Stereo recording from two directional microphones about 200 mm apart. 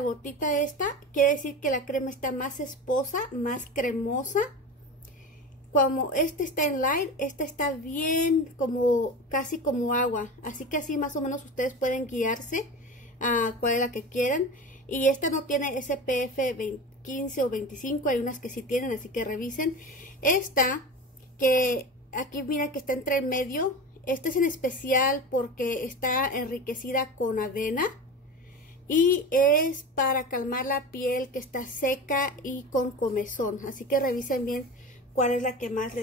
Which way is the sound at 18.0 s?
40° left (ahead or behind).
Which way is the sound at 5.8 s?
40° left (ahead or behind).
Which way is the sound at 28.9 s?
45° left (ahead or behind).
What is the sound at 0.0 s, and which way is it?
A woman's voice, 40° left (ahead or behind).